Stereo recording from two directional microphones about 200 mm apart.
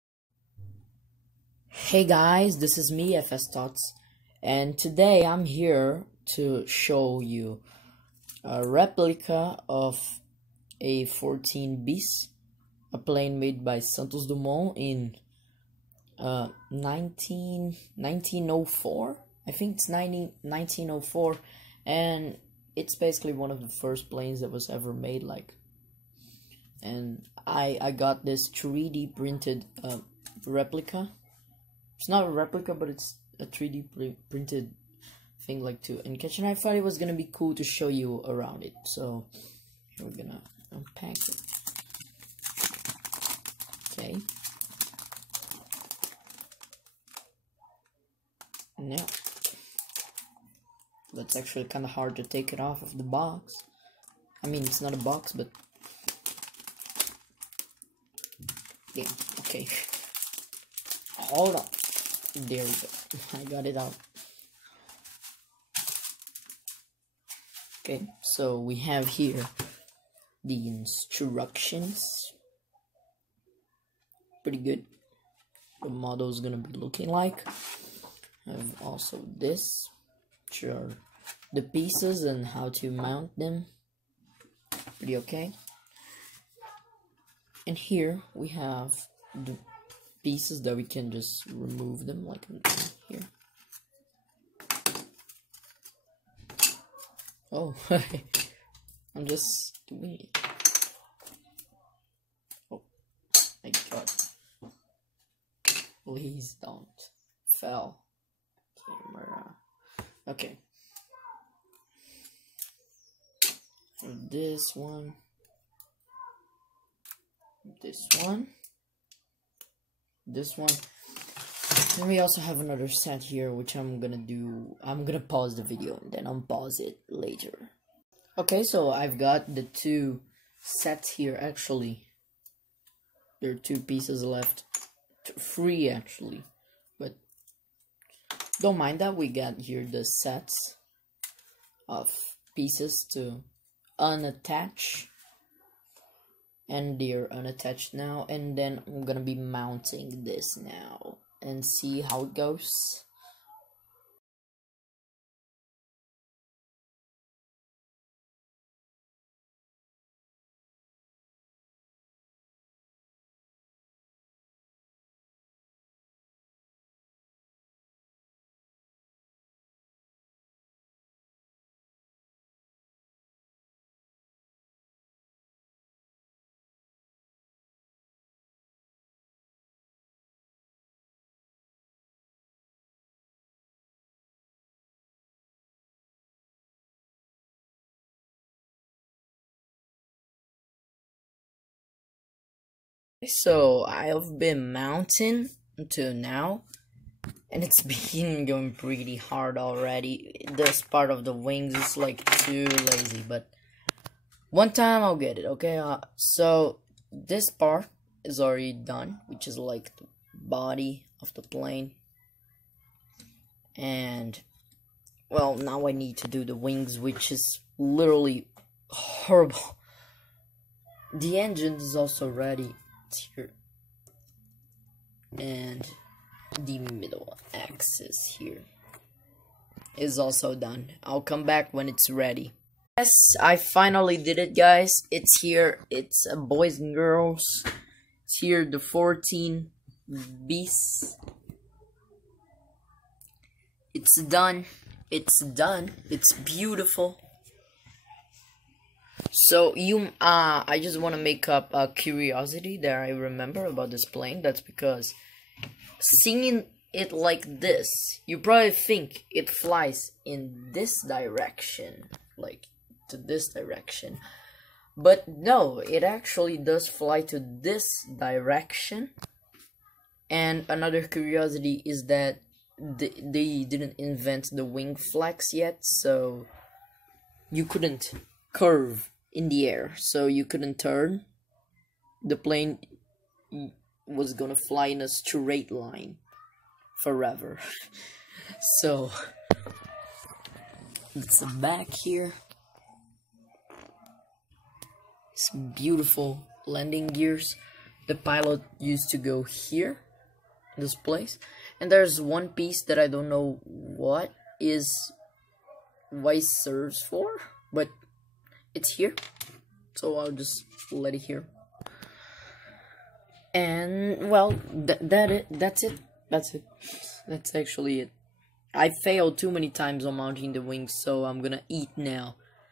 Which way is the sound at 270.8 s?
Centre (ahead or behind).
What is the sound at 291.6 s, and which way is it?
Speech, 25° right (ahead or behind).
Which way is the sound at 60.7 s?
30° right (ahead or behind).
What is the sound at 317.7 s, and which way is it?
Speech, centre (ahead or behind).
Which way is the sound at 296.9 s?
10° right (ahead or behind).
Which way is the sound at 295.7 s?
25° right (ahead or behind).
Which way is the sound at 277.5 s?
Centre (ahead or behind).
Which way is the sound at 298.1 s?
10° left (ahead or behind).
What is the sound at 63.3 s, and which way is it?
Speech, 35° right (ahead or behind).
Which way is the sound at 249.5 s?
5° right (ahead or behind).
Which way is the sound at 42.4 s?
15° right (ahead or behind).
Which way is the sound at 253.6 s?
10° right (ahead or behind).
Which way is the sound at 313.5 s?
5° right (ahead or behind).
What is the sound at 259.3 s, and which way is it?
A woman's voice, 10° left (ahead or behind).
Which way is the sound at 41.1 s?
10° right (ahead or behind).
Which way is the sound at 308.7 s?
5° left (ahead or behind).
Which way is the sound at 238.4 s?
10° right (ahead or behind).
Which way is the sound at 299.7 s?
5° left (ahead or behind).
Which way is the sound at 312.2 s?
5° right (ahead or behind).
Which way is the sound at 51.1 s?
35° right (ahead or behind).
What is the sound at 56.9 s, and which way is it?
Crumpling, 40° right (ahead or behind).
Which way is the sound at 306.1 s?
10° left (ahead or behind).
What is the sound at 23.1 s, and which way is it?
Speech, 35° right (ahead or behind).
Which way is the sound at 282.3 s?
Centre (ahead or behind).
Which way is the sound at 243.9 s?
Centre (ahead or behind).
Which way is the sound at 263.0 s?
Centre (ahead or behind).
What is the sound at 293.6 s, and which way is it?
Fart, 15° right (ahead or behind).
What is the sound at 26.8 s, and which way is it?
Speech, 30° right (ahead or behind).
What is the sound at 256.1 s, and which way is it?
Speech, 5° right (ahead or behind).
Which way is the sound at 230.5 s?
5° right (ahead or behind).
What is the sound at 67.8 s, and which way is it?
Speech, 25° right (ahead or behind).